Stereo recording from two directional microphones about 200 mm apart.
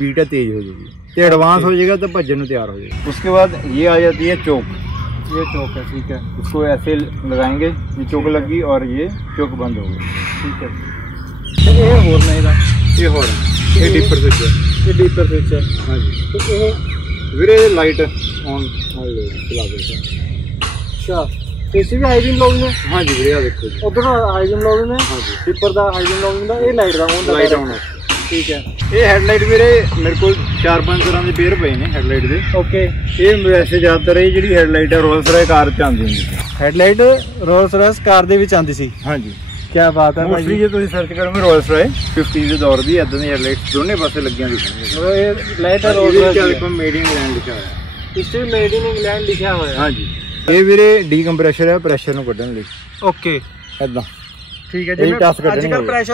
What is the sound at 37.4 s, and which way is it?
A man's voice, 30° left (ahead or behind).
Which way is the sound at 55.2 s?
25° right (ahead or behind).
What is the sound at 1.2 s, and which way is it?
A man's voice, 25° right (ahead or behind).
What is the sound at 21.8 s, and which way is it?
Speech, centre (ahead or behind).